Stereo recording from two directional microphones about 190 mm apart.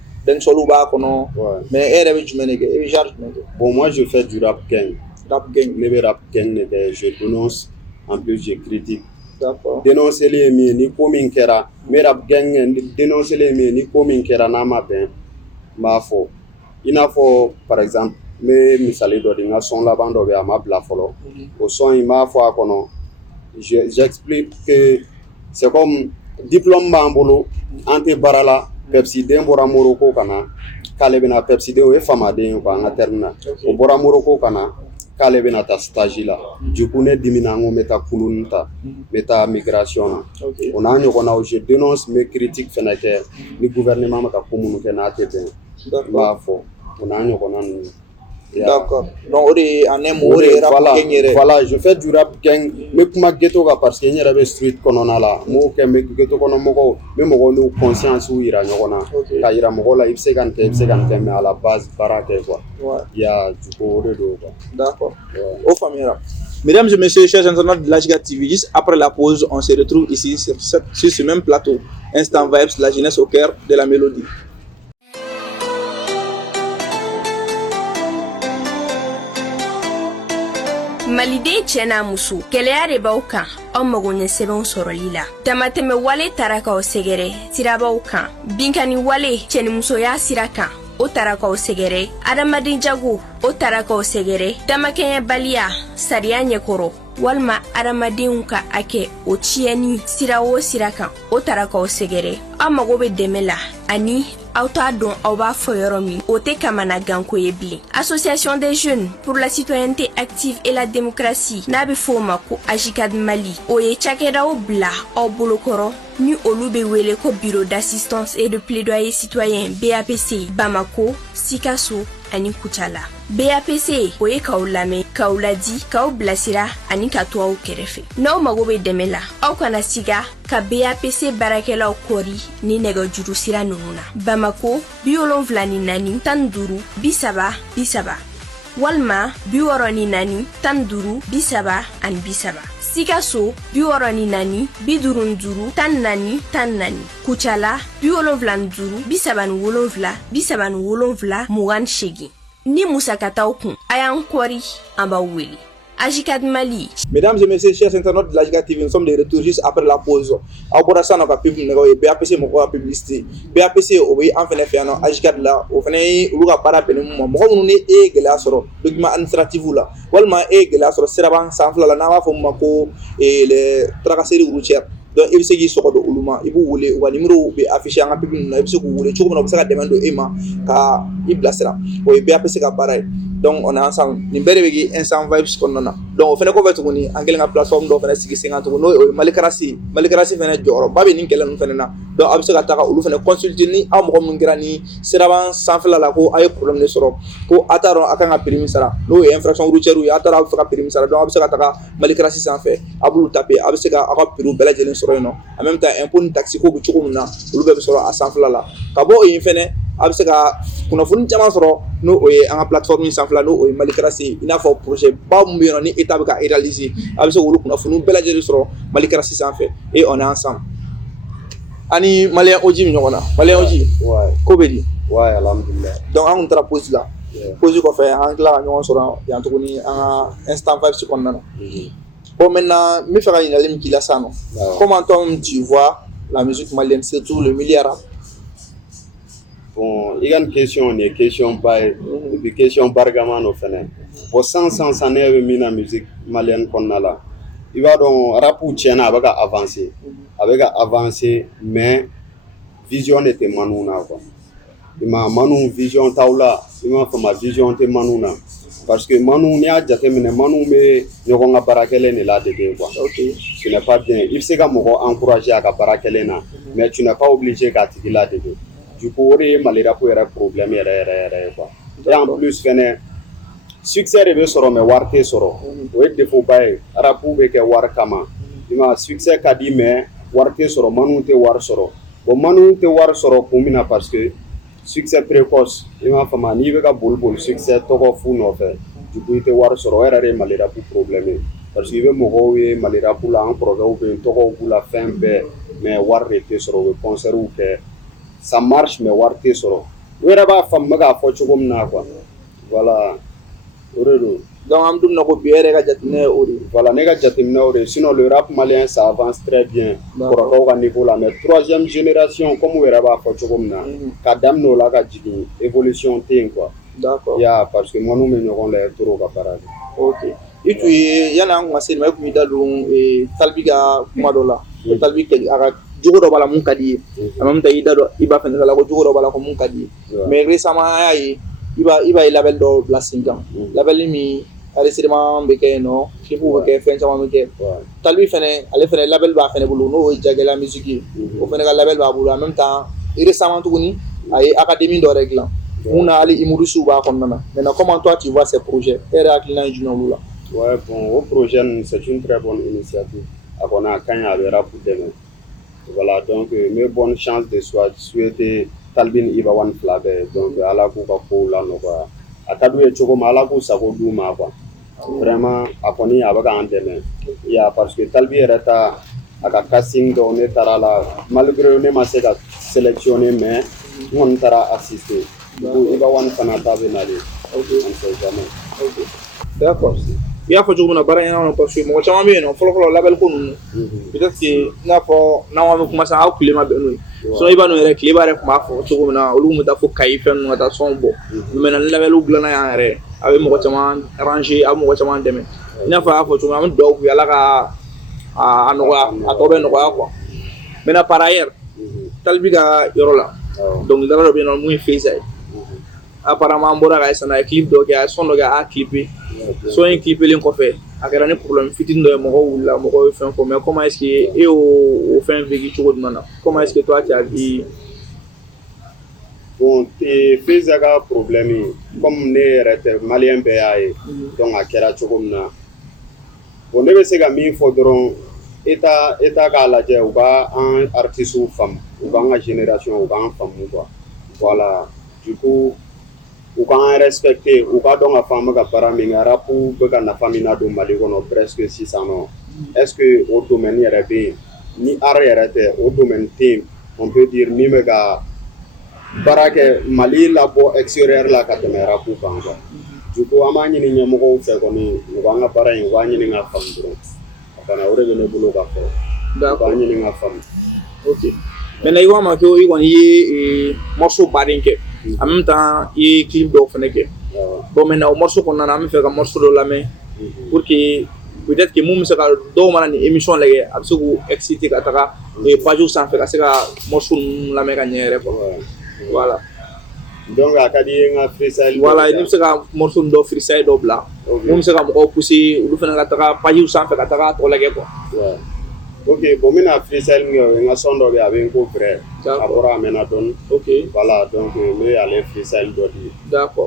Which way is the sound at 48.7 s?
35° right (ahead or behind).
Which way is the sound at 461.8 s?
30° right (ahead or behind).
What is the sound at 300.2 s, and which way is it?
Speech, 30° left (ahead or behind).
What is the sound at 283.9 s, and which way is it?
Speech, 30° left (ahead or behind).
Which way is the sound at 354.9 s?
35° left (ahead or behind).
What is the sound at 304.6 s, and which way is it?
A man's voice, 35° right (ahead or behind).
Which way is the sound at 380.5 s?
35° right (ahead or behind).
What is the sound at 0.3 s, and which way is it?
A man's voice, 35° right (ahead or behind).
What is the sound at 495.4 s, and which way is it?
Speech, 45° left (ahead or behind).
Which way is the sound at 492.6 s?
40° left (ahead or behind).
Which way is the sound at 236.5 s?
35° right (ahead or behind).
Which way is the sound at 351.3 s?
30° left (ahead or behind).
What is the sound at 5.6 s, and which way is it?
Speech, 30° left (ahead or behind).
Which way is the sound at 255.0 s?
30° left (ahead or behind).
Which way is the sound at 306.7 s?
35° left (ahead or behind).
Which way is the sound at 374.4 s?
35° left (ahead or behind).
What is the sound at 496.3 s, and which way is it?
Speech, 30° right (ahead or behind).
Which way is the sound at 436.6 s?
40° left (ahead or behind).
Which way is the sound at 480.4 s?
40° left (ahead or behind).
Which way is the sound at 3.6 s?
30° left (ahead or behind).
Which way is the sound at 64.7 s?
35° right (ahead or behind).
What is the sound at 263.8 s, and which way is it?
Speech, 35° left (ahead or behind).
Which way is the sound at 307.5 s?
30° left (ahead or behind).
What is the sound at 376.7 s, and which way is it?
Speech, 35° left (ahead or behind).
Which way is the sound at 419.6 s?
45° left (ahead or behind).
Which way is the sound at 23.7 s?
30° left (ahead or behind).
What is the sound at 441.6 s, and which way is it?
Speech, 45° left (ahead or behind).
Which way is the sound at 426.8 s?
45° left (ahead or behind).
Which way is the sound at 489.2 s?
40° left (ahead or behind).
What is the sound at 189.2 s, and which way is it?
A man's voice, 25° right (ahead or behind).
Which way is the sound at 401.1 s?
30° right (ahead or behind).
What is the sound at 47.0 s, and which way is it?
A man's voice, 30° left (ahead or behind).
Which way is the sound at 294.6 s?
35° left (ahead or behind).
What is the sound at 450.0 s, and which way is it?
A man's voice, 45° left (ahead or behind).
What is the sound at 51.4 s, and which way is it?
A man's voice, 30° left (ahead or behind).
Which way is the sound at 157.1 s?
35° right (ahead or behind).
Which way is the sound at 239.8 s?
35° left (ahead or behind).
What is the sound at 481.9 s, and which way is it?
Speech, 25° right (ahead or behind).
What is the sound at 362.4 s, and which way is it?
Speech, 35° left (ahead or behind).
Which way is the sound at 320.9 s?
35° right (ahead or behind).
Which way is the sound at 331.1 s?
35° right (ahead or behind).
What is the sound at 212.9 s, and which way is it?
Speech, 25° right (ahead or behind).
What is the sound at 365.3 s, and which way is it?
Speech, 35° left (ahead or behind).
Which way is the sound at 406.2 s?
30° right (ahead or behind).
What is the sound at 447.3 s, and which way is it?
Speech, 40° left (ahead or behind).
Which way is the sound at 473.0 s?
25° right (ahead or behind).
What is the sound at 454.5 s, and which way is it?
Speech, 40° left (ahead or behind).